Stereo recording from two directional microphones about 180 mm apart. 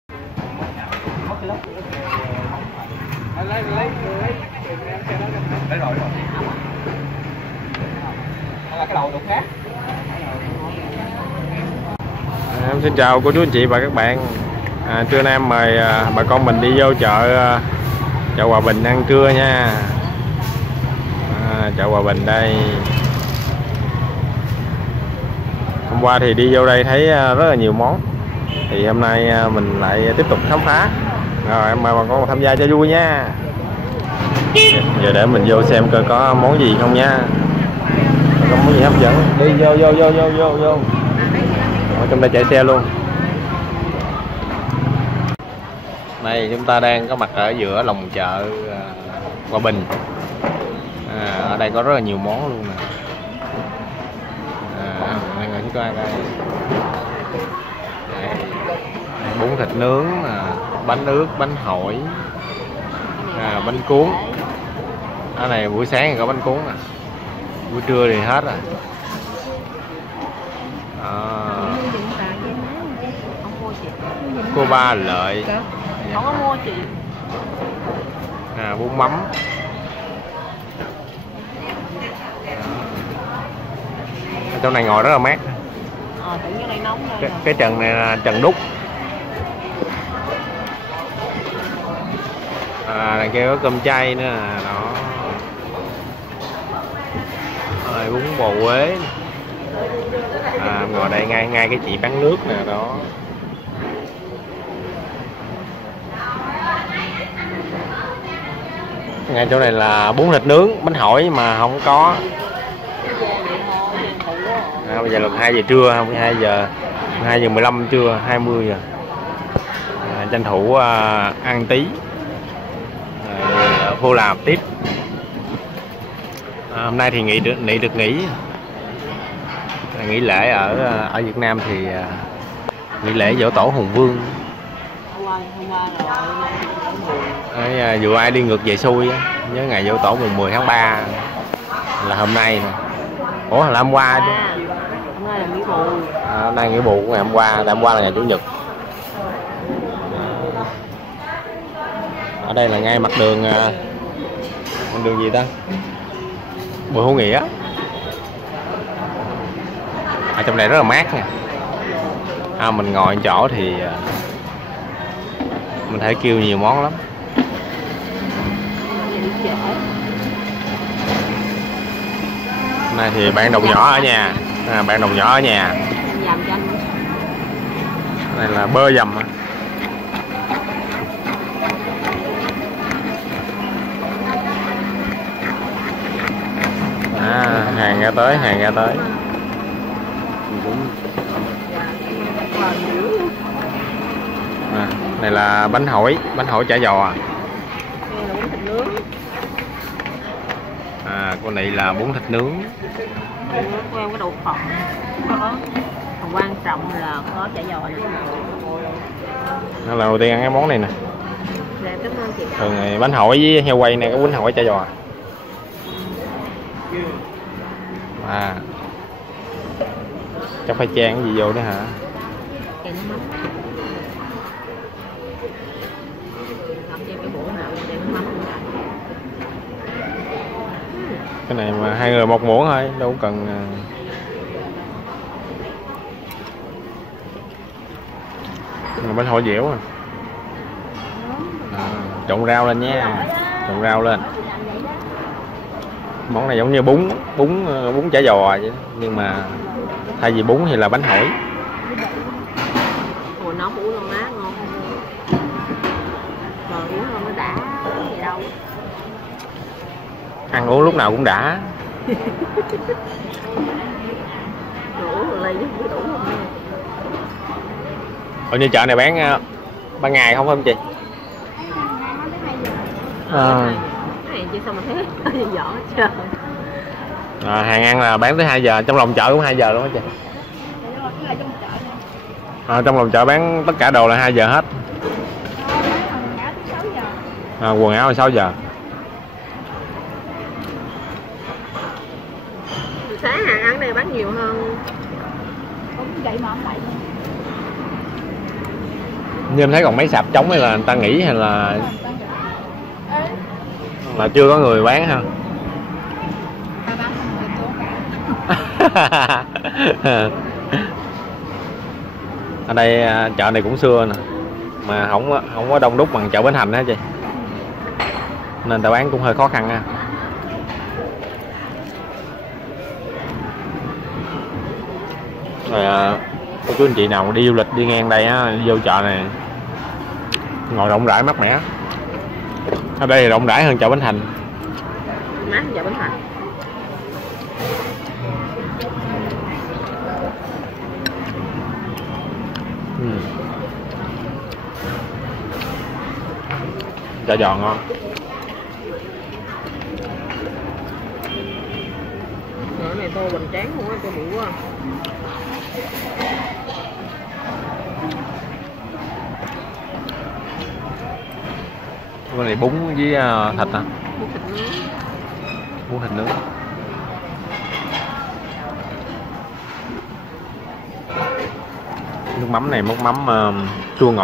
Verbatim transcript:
lấy lấy lấy em xe đó lấy rồi rồi cái đầu đục khác. Em xin chào cô chú anh chị và các bạn. À, trưa nay em mời à, bà con mình đi vô chợ à, chợ Hòa Bình ăn trưa nha. À, chợ Hòa Bình đây. Hôm qua thì đi vô đây thấy à, rất là nhiều món. Thì hôm nay à, mình lại tiếp tục khám phá. Rồi em mời bà con tham gia cho vui nha. Giờ để mình vô xem coi có món gì không nha. Có món gì hấp dẫn. Đi vô vô vô vô vô vô. Ở trong đây chạy xe luôn. Đây chúng ta đang có mặt ở giữa lòng chợ Hòa Bình. À, ở đây có rất là nhiều món luôn nè. À, đây là chúng ta đây. Đây. Bún thịt nướng, à, bánh ướt, bánh hỏi, à, bánh cuốn. Ở này buổi sáng thì có bánh cuốn nè, buổi trưa thì hết rồi. À, cô ba lợi. Không có mua chị. À, bún mắm. Ở trong này ngồi rất là mát. Ờ, tự nhiên đây nóng đây. Cái, cái trần này là trần đúc. À, đằng kia có cơm chay nữa à, đó. Rồi bún bò Huế. À, ngồi đây ngay ngay cái chị bán nước nè đó. Ngay chỗ này là bún thịt nướng, bánh hỏi mà không có. À, bây giờ là hai giờ trưa, không hai giờ, hai giờ mười lăm trưa, hai mươi giờ. À, tranh thủ à, ăn tí. À, vô làm tiếp. À, hôm nay thì nghỉ được nghỉ được nghỉ. À, nghỉ lễ ở ở Việt Nam thì à, nghỉ lễ giỗ tổ Hùng Vương. À, dù ai đi ngược về xuôi á, nhớ ngày giỗ tổ mùng mười tháng ba là hôm nay nè. Ủa là hôm qua chứ. Hôm nay là nghỉ bù. À, hôm nay nghỉ bù của ngày hôm qua, tại hôm qua là ngày chủ nhật. Ở đây là ngay mặt đường mặt đường gì ta? Bùi Hữu Nghĩa. Ở trong này rất là mát nha. À, mình ngồi chỗ thì mình thể kêu nhiều món lắm. Hôm nay thì bạn đồng nhỏ ở nhà. À, bạn đồng nhỏ ở nhà. Đây là bơ dầm. À, hàng ra tới, hàng ra tới. À, này là bánh hỏi, bánh hỏi chả giò. À, con này là bún thịt nướng. Của em có đậu phộng, có quan trọng là có chả giò nữa. Lần đầu tiên ăn cái món này nè. Dạ, cảm ơn chị. Thường bánh hỏi với heo quay nè, cái bún hỏi chả giò. À, chắc phải chan cái gì vô nữa hả? Chan nước mắm. Không cho cái muỗng nào chan nước mắm. Cái này mà hai người một muỗng thôi, đâu cần. Bánh hỏi dẻo à. À, trộn rau lên nha, trộn rau lên. Món này giống như bún bún bún chả giò vậy, nhưng mà thay vì bún thì là bánh hỏi. Ủa, nóng uống luôn má ngon. Rồi uống luôn nó đã gì đâu. Ăn uống lúc nào cũng đã. Rồi uống một ly chứ đủ không? Ở như chợ này bán ban ngày không không chị? À. Cái này chỉ xong mà thấy giỏ hết trơn. À, hàng ăn là bán tới hai giờ, trong lòng chợ cũng hai giờ luôn á chị. À, trong lòng chợ bán tất cả đồ là hai giờ hết. À, quần áo là sáu giờ. Sáng hàng ăn này bán nhiều hơn. Cũng vậy mà không vậy. Nhưng em thấy còn mấy sạp trống hay là người ta nghỉ hay là là chưa có người bán ha. Ở đây chợ này cũng xưa nè, mà không không có đông đúc bằng chợ Bến Thành hết chị, nên ta bán cũng hơi khó khăn ha. Rồi cô chú anh chị nào đi du lịch đi ngang đây á, đi vô chợ này ngồi rộng rãi mát mẻ. Ở đây thì rộng rãi hơn chợ Bến Thành. Mát chợ Bến Thành. Ừ. Chả giò ngon. Cái này tô hoành tráng không á, tô bự quá. Cái này bún với uh, thịt à? Bún thịt nướng. Bún thịt nướng. Nước mắm này món mắm uh, chua ngọt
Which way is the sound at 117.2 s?
15° left (ahead or behind).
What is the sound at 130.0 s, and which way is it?
Speech, centre (ahead or behind).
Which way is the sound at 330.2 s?
10° right (ahead or behind).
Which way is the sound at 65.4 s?
Centre (ahead or behind).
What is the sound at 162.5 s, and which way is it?
Speech, centre (ahead or behind).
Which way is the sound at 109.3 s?
35° left (ahead or behind).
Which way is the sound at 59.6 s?
5° left (ahead or behind).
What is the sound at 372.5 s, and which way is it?
Speech, centre (ahead or behind).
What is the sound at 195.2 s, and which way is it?
Speech, 5° right (ahead or behind).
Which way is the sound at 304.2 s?
10° right (ahead or behind).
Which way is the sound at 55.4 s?
Centre (ahead or behind).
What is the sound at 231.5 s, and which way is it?
Speech, centre (ahead or behind).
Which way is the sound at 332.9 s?
5° right (ahead or behind).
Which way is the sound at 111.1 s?
15° left (ahead or behind).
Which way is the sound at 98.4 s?
5° left (ahead or behind).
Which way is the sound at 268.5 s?
Centre (ahead or behind).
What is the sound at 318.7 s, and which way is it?
Speech, centre (ahead or behind).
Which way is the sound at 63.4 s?
Centre (ahead or behind).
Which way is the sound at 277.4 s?
5° right (ahead or behind).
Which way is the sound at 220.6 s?
Centre (ahead or behind).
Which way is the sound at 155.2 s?
40° right (ahead or behind).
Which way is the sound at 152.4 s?
30° right (ahead or behind).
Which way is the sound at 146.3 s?
20° right (ahead or behind).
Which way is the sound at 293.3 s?
10° left (ahead or behind).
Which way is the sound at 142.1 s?
15° right (ahead or behind).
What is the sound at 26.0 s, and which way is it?
Speech, 10° right (ahead or behind).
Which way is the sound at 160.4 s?
5° right (ahead or behind).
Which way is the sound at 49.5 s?
Centre (ahead or behind).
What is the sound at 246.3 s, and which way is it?
Speech, centre (ahead or behind).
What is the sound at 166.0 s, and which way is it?
Speech, centre (ahead or behind).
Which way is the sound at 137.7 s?
5° right (ahead or behind).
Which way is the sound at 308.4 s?
5° right (ahead or behind).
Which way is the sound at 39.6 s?
30° right (ahead or behind).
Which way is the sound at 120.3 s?
Centre (ahead or behind).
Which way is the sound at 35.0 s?
5° right (ahead or behind).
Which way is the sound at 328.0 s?
10° right (ahead or behind).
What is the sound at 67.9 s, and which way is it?
Speech, centre (ahead or behind).